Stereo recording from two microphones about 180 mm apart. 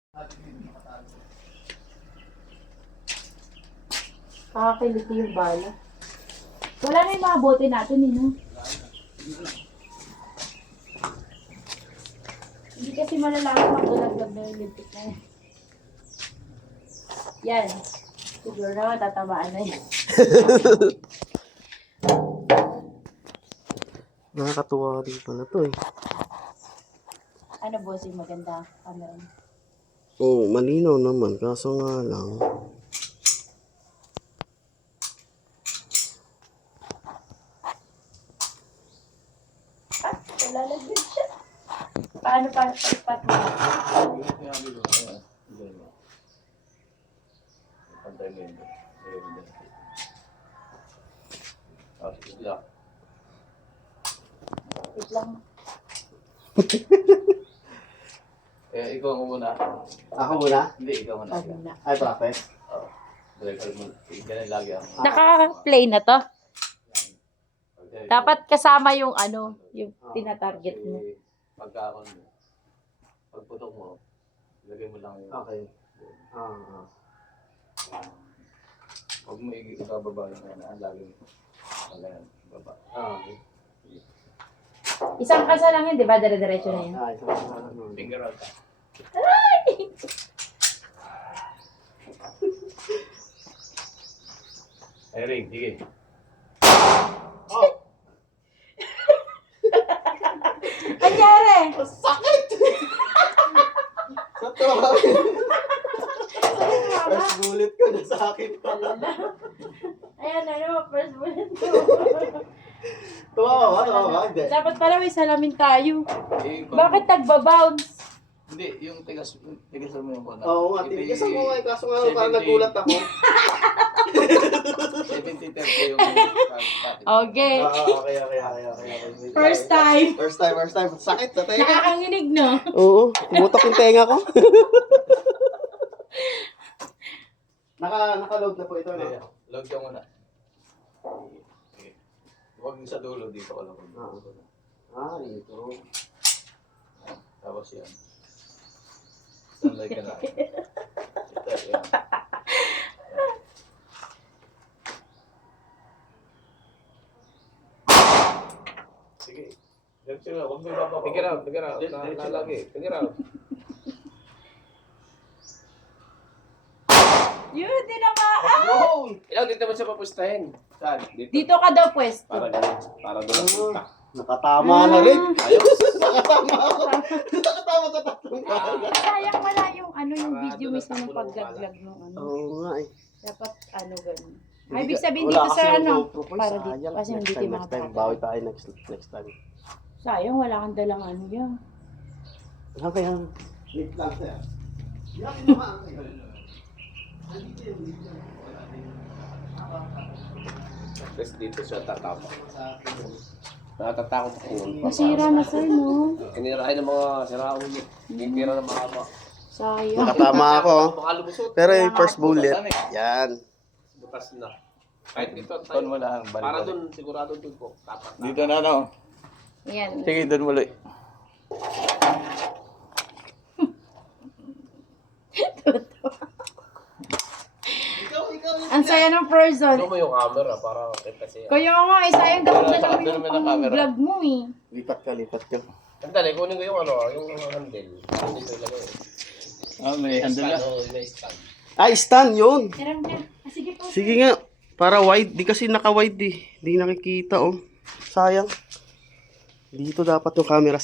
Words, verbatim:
Kakakiliti yung bala. Wala na yung mga bote natin, eh, no? Hindi kasi malalaman magdalaglag na yung limpik na yan. Yan. Siguro na matatamaan na yan. Nakakatuwa rin pala to eh. Ano boss yung maganda camera? Oo, oh, malinaw naman. Kaso nga lang. Ah, nalalagyan siya. Paano pa ipat mo? Wait lang. Eh, ikaw ako muna. Ako muna? Hindi, ikaw muna. Ako muna. Ay, practice? Oo. Ganun lagi ako. Naka-play na to? Dapat kasama yung ano, yung tinatarget mo. Pagka ako, pagputok mo, ilagay mo lang yung... Okay. Ah. Huwag mo ibababa yung ano, lagi mo. Magayon, baba. Ah, okay. Isang kasa lang yun, di ba? Dire-diretso na yun. Ah, isang kasa lang yun. Finger out ka. Ay! Ay, ring, sige. Oh! Anyari? Sakit! Sa to, first bullet ko na sa akin pa. Ayan, ano, first bullet ko. Tuwa ka, tuwa ka. Dapat pala may salamin tayo. Eh, bakit nagbabounce? Hindi, yung tigas, tigasan mo yung kona. Oo nga, tigasan mo nga. Kaso nga parang nagulat ako. seventy thirty yung... Okay. Oo, okay, okay, okay, okay. First time. First time, first time. Sakit sa tenga. Nakakanginig, no? Oo, tumutok yung tenga ko. Naka, naka-load na po ito, no? Load ka muna. Huwag sa dulo, dito ko lang. Ah, dito. Tapos yan. Sanday ka na. Ito, yan. Sige. Diretso na. Huwag mo ibababa. Figure out, figure out. Nalagi. Figure out. Yun, di namaan! Ilaw, dito mo siya papustahin. Saan? Dito. Dito ka daw pwesto. Para ganun. Para doon punta. Nakatama na rin. Ayos. Nakatama ako. Nakatama sa tatlong kaya. Sayang wala yung ano yung video mismo ng paglaglag ng ano. Oo nga eh. Dapat ano ganun. Ay, ibig sabihin dito sa ano. Para dito. Kasi hindi tayo mga bata. Bawi tayo next next time. Sayang wala kang dalang ano yan. Ano kaya? Late lang sir. Yan naman. Tapos dito siya tatama. Natatakot ako. Masira na sir, no? Kinirahin ng mga siraon niya. Kinira ng mahaba. Sayang. Nakatama ako. Pero yung first bullet, yan. Bukas na. Kahit dito, tayo mo lang. Para doon, sigurado doon po. Dito na, no? Yan. Sige, doon muli. Ang saya ng person. Ano mo yung camera para kasi. Kaya nga, eh, sayang gawin na lang yung vlog mo eh. Lipat ka, lipat ka. Andali, kunin ko yung ano, yung handle. Dito ilagay. Ah, may handle na. May stand. Ah, stand yun. Sige po. Sige nga, para wide. Di kasi naka-wide eh. Di nakikita oh. Sayang. Dito dapat yung camera.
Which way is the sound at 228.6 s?
55° left (ahead or behind).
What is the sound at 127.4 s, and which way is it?
Speech, 55° left (ahead or behind).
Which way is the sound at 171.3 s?
65° left (ahead or behind).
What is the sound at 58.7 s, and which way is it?
Speech, 25° left (ahead or behind).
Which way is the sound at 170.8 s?
25° left (ahead or behind).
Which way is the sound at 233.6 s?
50° left (ahead or behind).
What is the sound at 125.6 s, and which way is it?
A woman's voice, 50° left (ahead or behind).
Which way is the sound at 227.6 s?
40° left (ahead or behind).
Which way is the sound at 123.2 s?
70° left (ahead or behind).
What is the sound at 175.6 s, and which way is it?
Speech, 55° left (ahead or behind).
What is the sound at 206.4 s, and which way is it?
Speech, 25° left (ahead or behind).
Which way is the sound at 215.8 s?
15° left (ahead or behind).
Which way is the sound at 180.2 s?
10° left (ahead or behind).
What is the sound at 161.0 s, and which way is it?
A man's voice, 5° left (ahead or behind).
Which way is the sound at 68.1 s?
15° left (ahead or behind).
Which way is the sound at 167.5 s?
60° left (ahead or behind).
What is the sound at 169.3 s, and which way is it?
Speech, 10° left (ahead or behind).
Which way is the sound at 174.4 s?
35° left (ahead or behind).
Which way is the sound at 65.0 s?
75° left (ahead or behind).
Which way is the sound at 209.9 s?
Centre (ahead or behind).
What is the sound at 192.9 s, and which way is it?
Speech, 40° right (ahead or behind).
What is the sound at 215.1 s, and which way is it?
A man's voice, centre (ahead or behind).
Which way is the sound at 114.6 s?
35° left (ahead or behind).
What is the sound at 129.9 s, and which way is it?
Speech, 30° left (ahead or behind).